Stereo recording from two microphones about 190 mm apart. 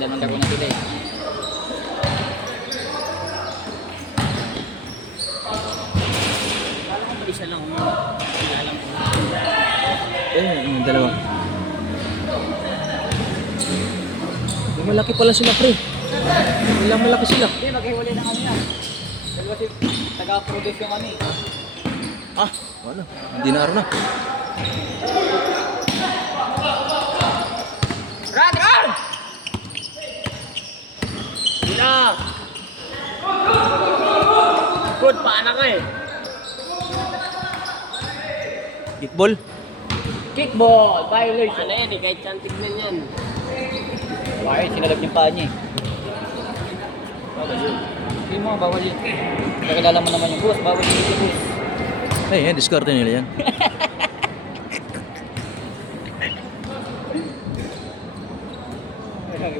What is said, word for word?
Dan menggabungkan delay. Isa lang yung alam ko. Eh, yung dalawa. Yung malaki pala sila, pre. Ilang malaki sila. Hindi, maghihuli na kami yan. Kasi taga-produce yung kami. Ah, wala. Hindi na araw na. Run, run! Gila! Good, paana ka eh. Kickball? Kickball! Violation! Ano yan eh, kahit saan tignan yan. Bakit? Sinalab yung paa niya eh. Bawal yun. Hindi mo, bawal yun. Nakilala mo naman yung boss, bawal yun yung boss. Ay, yan, diskarte nila yan.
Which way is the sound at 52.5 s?
50° left (ahead or behind).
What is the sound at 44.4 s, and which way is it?
Speech, 45° left (ahead or behind).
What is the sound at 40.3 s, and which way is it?
Speech, 50° left (ahead or behind).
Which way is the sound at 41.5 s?
30° right (ahead or behind).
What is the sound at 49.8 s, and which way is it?
Speech, 30° left (ahead or behind).